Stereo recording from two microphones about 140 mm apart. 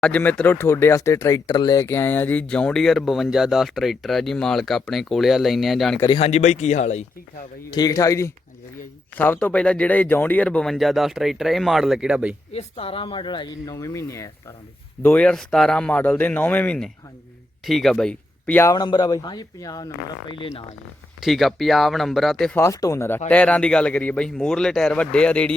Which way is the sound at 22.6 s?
25° left (ahead or behind).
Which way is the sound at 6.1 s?
45° left (ahead or behind).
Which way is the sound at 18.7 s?
30° left (ahead or behind).